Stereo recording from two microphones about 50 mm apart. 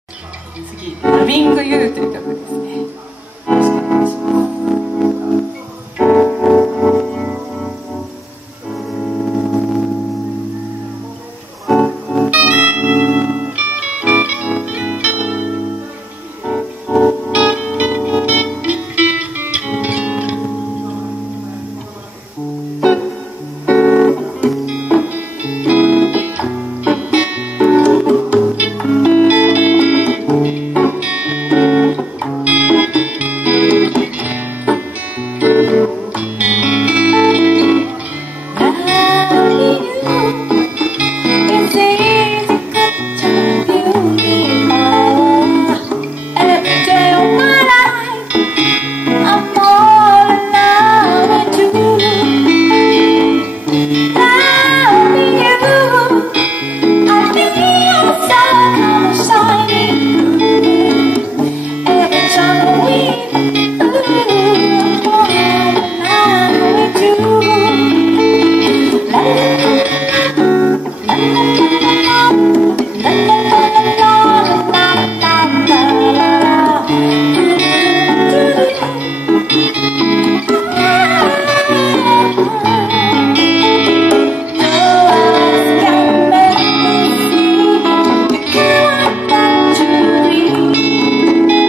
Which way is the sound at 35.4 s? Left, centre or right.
Right.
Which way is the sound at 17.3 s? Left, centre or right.
Right.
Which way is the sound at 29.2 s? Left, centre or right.
Right.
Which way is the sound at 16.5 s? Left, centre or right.
Centre.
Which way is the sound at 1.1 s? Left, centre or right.
Centre.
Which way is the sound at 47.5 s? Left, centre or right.
Centre.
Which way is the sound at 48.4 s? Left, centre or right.
Right.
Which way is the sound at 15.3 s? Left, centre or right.
Centre.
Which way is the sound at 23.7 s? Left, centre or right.
Left.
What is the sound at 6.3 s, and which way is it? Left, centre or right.
Music, centre.